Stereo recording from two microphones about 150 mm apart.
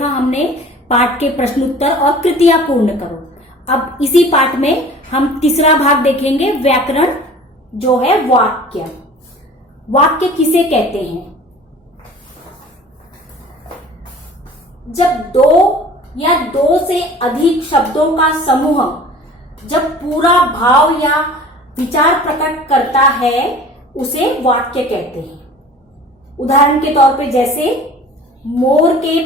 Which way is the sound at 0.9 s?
45° left (ahead or behind).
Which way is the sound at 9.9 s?
45° left (ahead or behind).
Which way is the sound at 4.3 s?
45° left (ahead or behind).